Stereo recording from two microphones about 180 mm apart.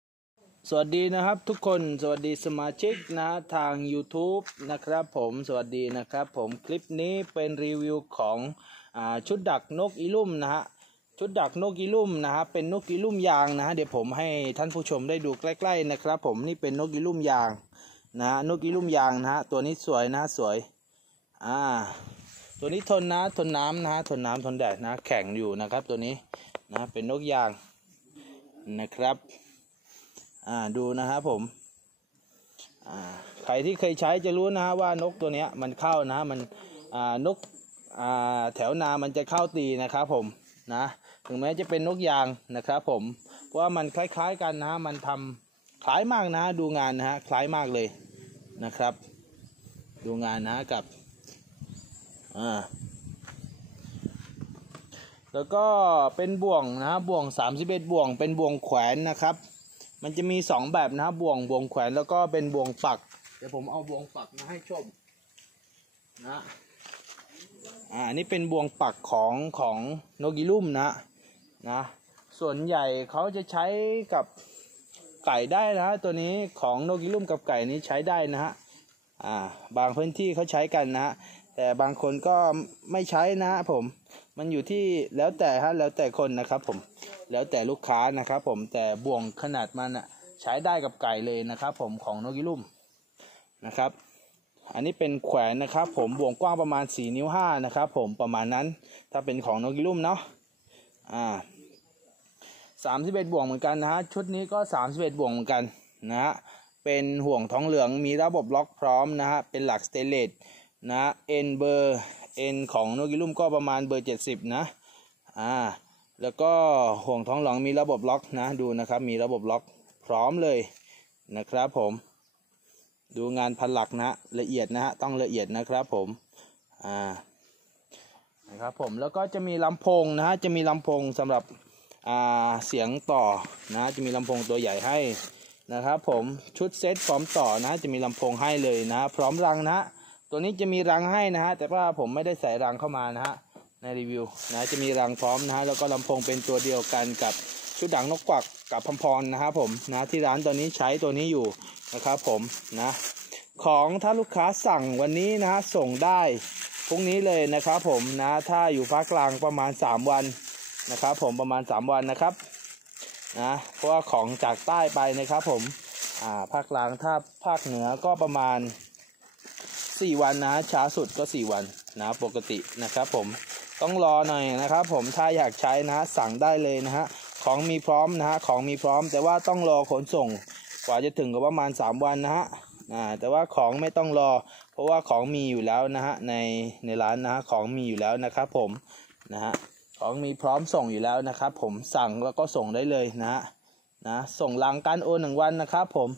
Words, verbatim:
สวัสดีนะครับทุกคนสวัสดีสมาชิกนะทาง YouTube นะครับผมสวัสดีนะครับผมคลิปนี้เป็นรีวิวของอ่าชุดดักนกอีลุ่มนะฮะชุดดักนกอีลุ่มนะฮะเป็นนกอีลุ่มยางนะฮะเดี๋ยวผมให้ท่านผู้ชมได้ดูใกล้ๆนะครับผมนี่เป็นนกอีลุ่มยางนะฮะนกอีลุ่มยางนะฮะตัวนี้สวยนะสวยอ่าตัวนี้ทนนะทนน้ำนะฮะทนน้ำทนแดดนะแข็งอยู่นะครับตัวนี้นะเป็นนกยางนะครับอ่าดูนะครับผมอ่าใครที่เคยใช้จะรู้นะฮะว่านกตัวเนี้ยมันเข้านะมันอ่านกอ่าแถวนามันจะเข้าตีนะครับผมนะถึงแม้จะเป็นนกยางนะครับผมเพราะว่ามันคล้ายๆกันนะฮะมันทำคล้ายมากนะดูงานนะฮะคล้ายมากเลยนะครับดูงานนะกับอ่าแล้วก็เป็นบ่วงนะบ่วงสามสิบเอ็ดบ่วงเป็นบ่วงแขวนนะครับมันจะมีสองแบบนะบ่วงบ่วงแขวนแล้วก็เป็นบ่วงปักเดี๋ยวผมเอาบ่วงปักมาให้ชมนะอ่านี่เป็นบ่วงปักของของนกอีลุ่มนะนะส่วนใหญ่เขาจะใช้กับไก่ได้นะตัวนี้ของนกอีลุ่มกับไก่นี้ใช้ได้นะฮะอ่าบางพื้นที่เขาใช้กันนะแต่บางคนก็ไม่ใช้นะผมมันอยู่ที่แล้วแต่ฮะแล้วแต่คนนะครับผมแล้วแต่ลูกค้านะครับผมแต่บ่วงขนาดมันอ่ะใช้ได้กับไก่เลยนะครับผมของนกอีลุ่มนะครับอันนี้เป็นแขวนนะครับผมบ่วงกว้างประมาณสี่นิ้วห้านะครับผมประมาณนั้นถ้าเป็นของนกอีลุ่มเนาะอ่าสามสิบเอ็ดบ่วงเหมือนกันนะฮะชุดนี้ก็สามสิบเอ็ดบ่วงเหมือนกันนะฮะเป็นห่วงทองเหลืองมีระบบล็อกพร้อมนะฮะเป็นหลักสเตนเลสนะเอ็นเบอร์เอ็นของนกอีลุ่มก็ประมาณเบอร์เจ็ดสิบนะอ่าแล้วก็ห่วงท้องหลังมีระบบล็อกนะดูนะครับมีระบบล็อกพร้อมเลยนะครับผมดูงานพันหลักนะละเอียดนะฮะต้องละเอียดนะครับผมอ่านะครับผมแล้วก็จะมีลำโพงนะฮะจะมีลำโพงสำหรับอ่าเสียงต่อนะจะมีลำโพงตัวใหญ่ให้นะครับผมชุดเซตพร้อมต่อนะจะมีลำโพงให้เลยนะพร้อมรังนะตัวนี้จะมีรังให้นะฮะแต่ว่าผมไม่ได้ใส่รังเข้ามานะฮะในรีวิวนะจะมีรังพร้อมนะฮะแล้วก็ลำโพงเป็นตัวเดียวกันกับชุดดักนกกวักกับพมพรนะครับผมนะที่ร้านตอนนี้ใช้ตัวนี้อยู่นะครับผมนะของถ้าลูกค้าสั่งวันนี้นะฮะส่งได้พรุ่งนี้เลยนะครับผมนะถ้าอยู่ภาคกลางประมาณสามวันนะครับผมประมาณสามวันนะครับนะเพราะว่าของจากใต้ไปนะครับผมอ่าภาคกลางถ้าภาคเหนือก็ประมาณสี่วันนะช้าสุดก็สี่วันนะปกตินะครับผมต้องรอหน่อยนะครับผมถ้าอยากใช้นะสั่งได้เลยนะฮะของมีพร้อมนะฮะของมีพร้อมแต่ว่าต้องรอขนส่งกว่าจะถึงก็ประมาณสามวันนะฮะอ่าแต่ว่าของไม่ต้องรอเพราะว่าของมีอยู่แล้วนะฮะในในร้านนะฮะของมีอยู่แล้วนะครับผมนะฮะของมีพร้อมส่งอยู่แล้วนะครับผมสั่งแล้วก็ส่งได้เลยนะฮะนะส่งหลังการโอนหนึ่งวันนะครับผม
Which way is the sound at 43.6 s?
30° right (ahead or behind).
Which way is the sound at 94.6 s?
35° right (ahead or behind).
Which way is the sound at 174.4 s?
35° right (ahead or behind).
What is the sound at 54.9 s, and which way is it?
Speech, 30° right (ahead or behind).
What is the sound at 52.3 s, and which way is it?
Speech, 30° right (ahead or behind).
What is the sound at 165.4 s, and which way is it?
Speech, 20° right (ahead or behind).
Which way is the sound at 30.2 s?
30° right (ahead or behind).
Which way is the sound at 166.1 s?
30° right (ahead or behind).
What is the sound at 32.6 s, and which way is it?
Speech, 30° right (ahead or behind).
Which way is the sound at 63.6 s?
55° right (ahead or behind).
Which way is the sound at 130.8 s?
30° right (ahead or behind).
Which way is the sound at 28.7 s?
35° right (ahead or behind).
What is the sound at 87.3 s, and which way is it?
A man's voice, 30° right (ahead or behind).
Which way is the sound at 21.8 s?
30° right (ahead or behind).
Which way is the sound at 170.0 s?
25° right (ahead or behind).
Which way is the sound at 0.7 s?
30° right (ahead or behind).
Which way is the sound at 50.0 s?
35° right (ahead or behind).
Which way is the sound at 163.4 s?
35° right (ahead or behind).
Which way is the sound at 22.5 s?
35° right (ahead or behind).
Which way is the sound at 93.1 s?
35° right (ahead or behind).